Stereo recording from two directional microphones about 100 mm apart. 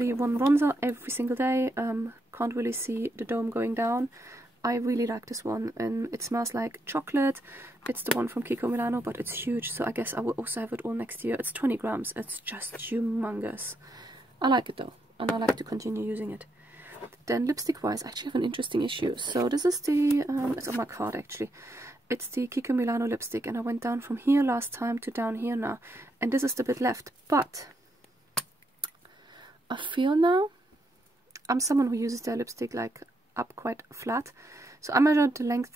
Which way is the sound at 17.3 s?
30° right (ahead or behind).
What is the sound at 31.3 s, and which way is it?
Speech, 35° right (ahead or behind).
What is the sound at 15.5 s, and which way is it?
Speech, 35° right (ahead or behind).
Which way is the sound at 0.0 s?
25° right (ahead or behind).